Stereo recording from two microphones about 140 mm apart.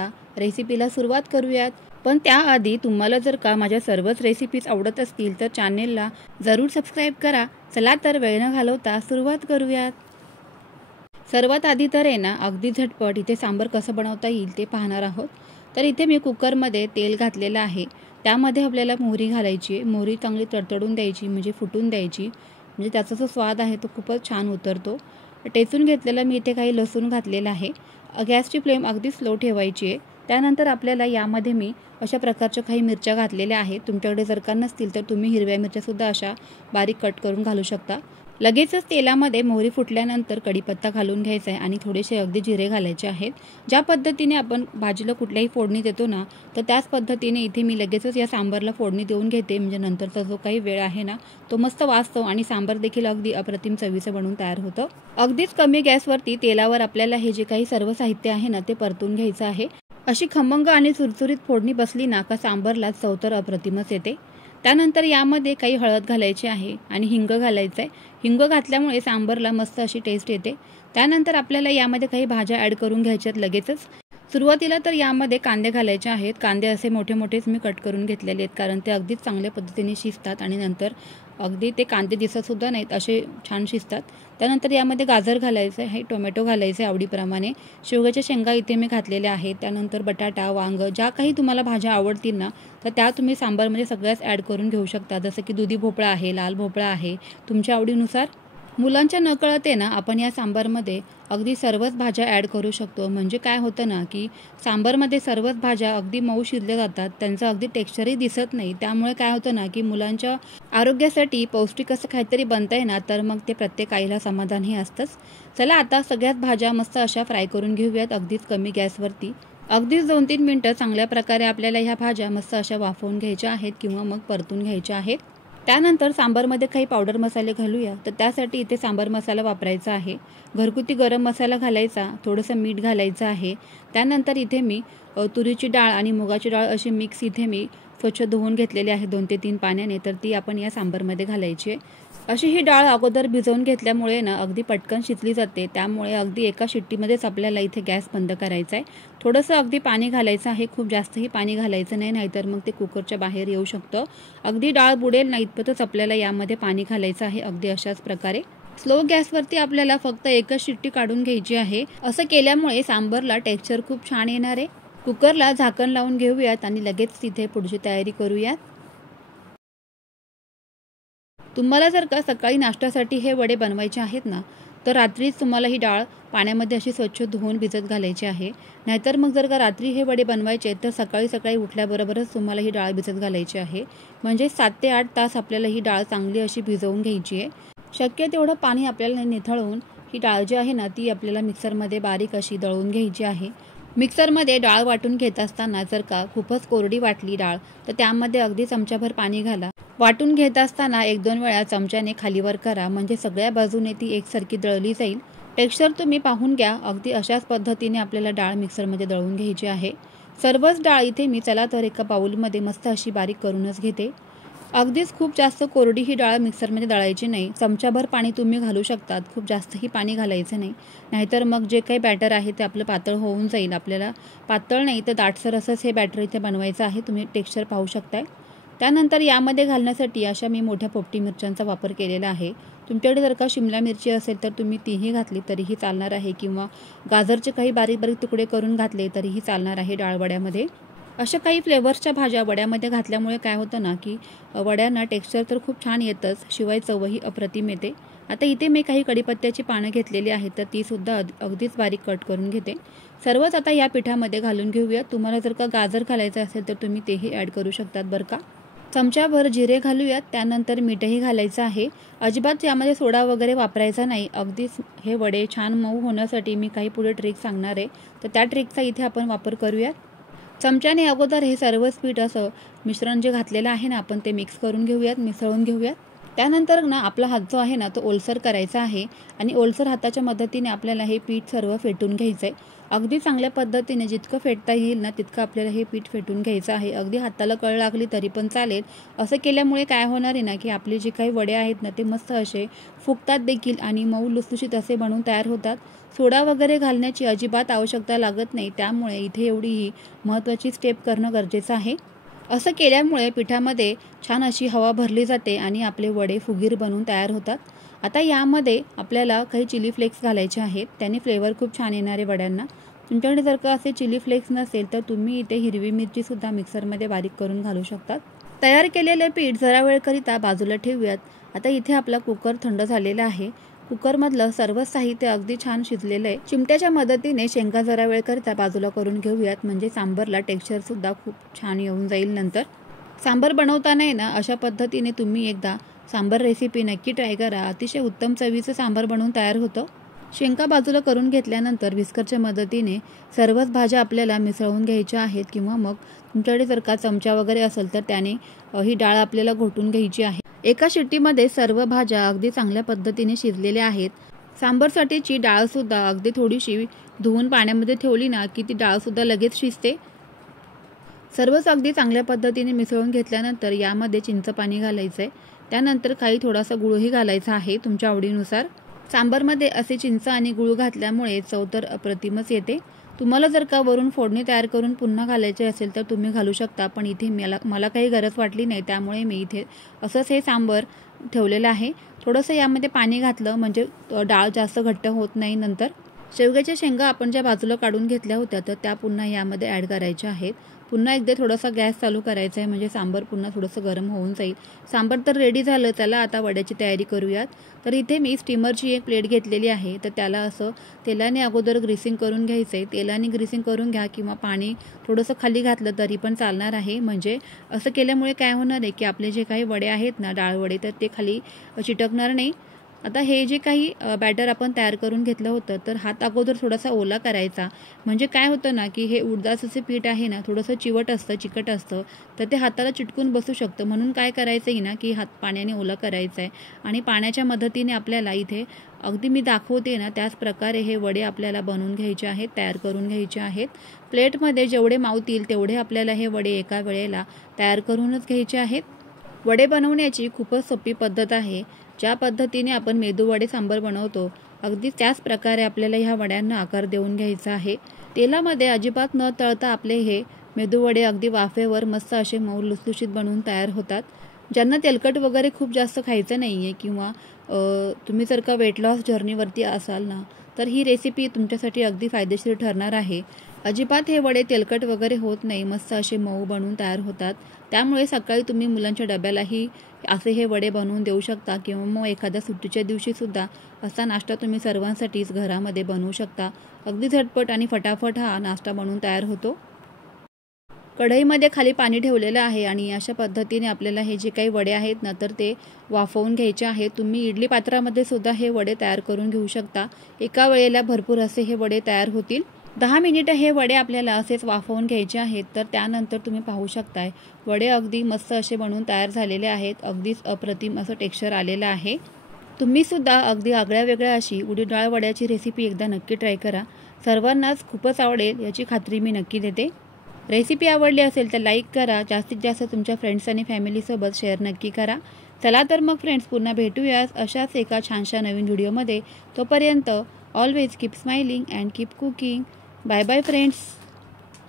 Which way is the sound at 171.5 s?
50° left (ahead or behind).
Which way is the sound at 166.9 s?
55° left (ahead or behind).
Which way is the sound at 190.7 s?
55° left (ahead or behind).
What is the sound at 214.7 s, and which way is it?
A woman's voice, 55° left (ahead or behind).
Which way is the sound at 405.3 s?
70° left (ahead or behind).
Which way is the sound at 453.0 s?
60° left (ahead or behind).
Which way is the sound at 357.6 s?
70° left (ahead or behind).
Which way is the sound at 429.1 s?
65° left (ahead or behind).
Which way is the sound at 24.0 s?
50° left (ahead or behind).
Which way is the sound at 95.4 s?
45° left (ahead or behind).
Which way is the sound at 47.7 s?
50° left (ahead or behind).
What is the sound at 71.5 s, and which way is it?
Speech, 50° left (ahead or behind).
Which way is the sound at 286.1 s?
60° left (ahead or behind).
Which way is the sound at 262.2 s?
55° left (ahead or behind).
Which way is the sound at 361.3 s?
70° left (ahead or behind).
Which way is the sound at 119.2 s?
50° left (ahead or behind).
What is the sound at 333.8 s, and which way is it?
A woman's voice, 55° left (ahead or behind).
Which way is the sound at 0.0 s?
50° left (ahead or behind).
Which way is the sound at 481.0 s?
65° left (ahead or behind).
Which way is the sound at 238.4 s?
50° left (ahead or behind).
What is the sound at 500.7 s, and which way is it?
Speech, 55° left (ahead or behind).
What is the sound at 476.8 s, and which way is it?
Speech, 65° left (ahead or behind).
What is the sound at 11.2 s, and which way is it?
Speech, 45° left (ahead or behind).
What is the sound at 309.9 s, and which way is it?
A woman's voice, 55° left (ahead or behind).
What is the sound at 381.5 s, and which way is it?
A woman's voice, 65° left (ahead or behind).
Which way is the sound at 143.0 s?
45° left (ahead or behind).